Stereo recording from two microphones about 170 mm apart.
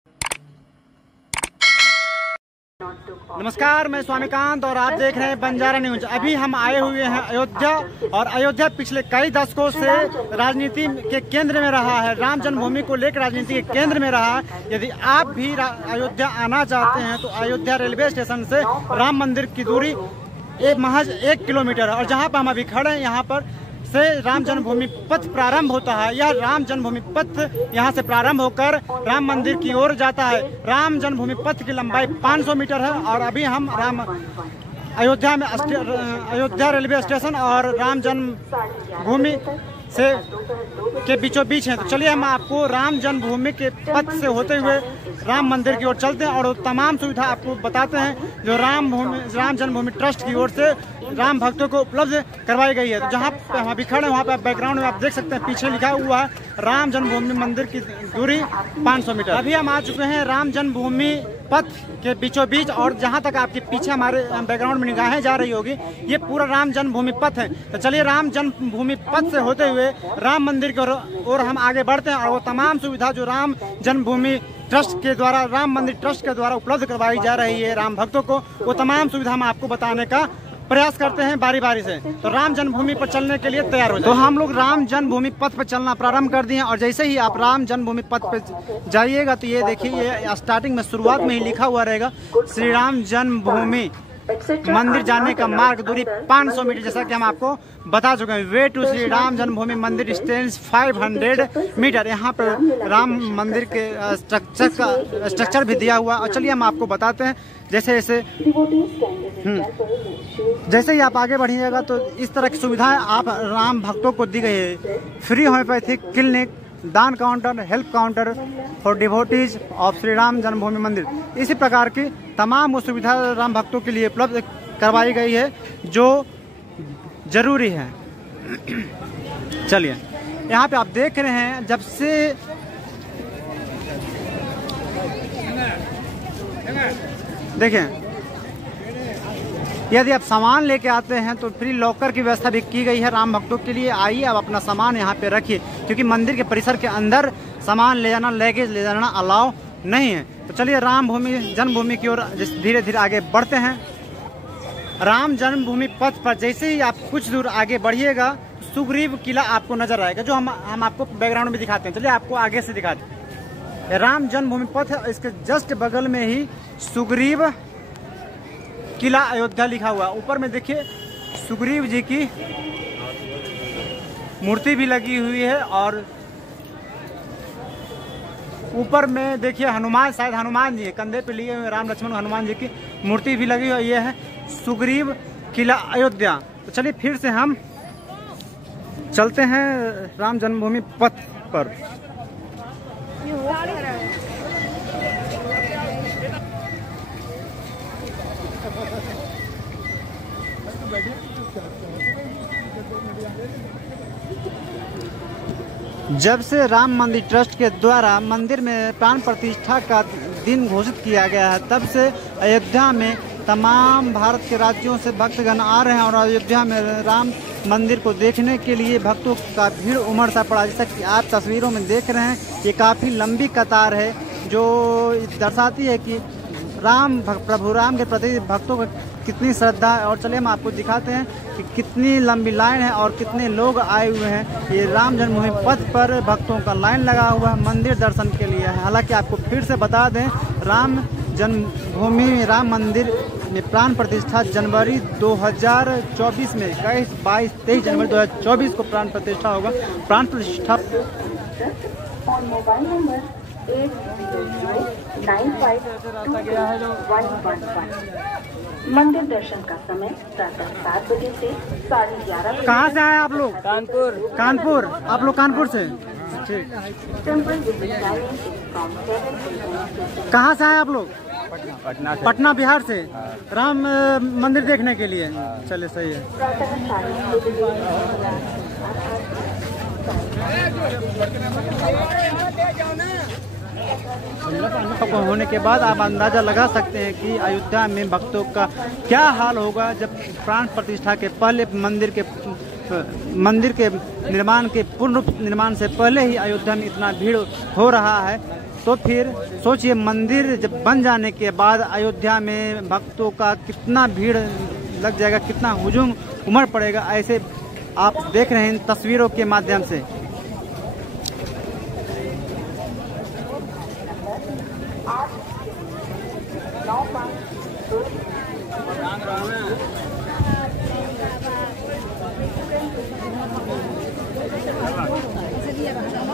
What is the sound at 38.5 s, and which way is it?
Speech, 15° right (ahead or behind).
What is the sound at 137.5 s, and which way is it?
Speech, 10° left (ahead or behind).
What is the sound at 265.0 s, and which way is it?
A man's voice, 25° left (ahead or behind).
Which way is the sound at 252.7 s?
55° left (ahead or behind).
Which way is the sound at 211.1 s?
40° right (ahead or behind).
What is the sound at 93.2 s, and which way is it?
A man's voice, centre (ahead or behind).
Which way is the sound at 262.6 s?
10° left (ahead or behind).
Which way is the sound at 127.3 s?
5° left (ahead or behind).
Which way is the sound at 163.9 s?
10° left (ahead or behind).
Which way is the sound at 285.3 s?
10° right (ahead or behind).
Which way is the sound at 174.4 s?
Centre (ahead or behind).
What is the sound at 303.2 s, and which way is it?
Speech, 10° right (ahead or behind).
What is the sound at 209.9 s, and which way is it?
Speech, 40° right (ahead or behind).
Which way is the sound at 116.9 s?
15° left (ahead or behind).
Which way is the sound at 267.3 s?
10° left (ahead or behind).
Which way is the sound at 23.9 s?
5° right (ahead or behind).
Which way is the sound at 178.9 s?
Centre (ahead or behind).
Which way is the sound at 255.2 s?
65° left (ahead or behind).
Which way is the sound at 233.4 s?
15° right (ahead or behind).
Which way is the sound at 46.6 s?
5° left (ahead or behind).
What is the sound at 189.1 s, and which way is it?
Speech, 10° left (ahead or behind).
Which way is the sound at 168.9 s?
Centre (ahead or behind).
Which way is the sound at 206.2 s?
15° right (ahead or behind).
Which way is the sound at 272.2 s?
25° left (ahead or behind).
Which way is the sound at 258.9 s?
40° left (ahead or behind).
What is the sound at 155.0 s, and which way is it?
Speech, centre (ahead or behind).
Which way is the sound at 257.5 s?
55° left (ahead or behind).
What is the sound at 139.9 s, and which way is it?
Speech, 10° left (ahead or behind).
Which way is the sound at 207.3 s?
35° right (ahead or behind).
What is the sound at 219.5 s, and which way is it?
Speech, 20° right (ahead or behind).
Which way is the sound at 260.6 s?
25° left (ahead or behind).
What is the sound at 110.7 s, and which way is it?
Speech, 20° left (ahead or behind).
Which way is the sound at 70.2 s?
Centre (ahead or behind).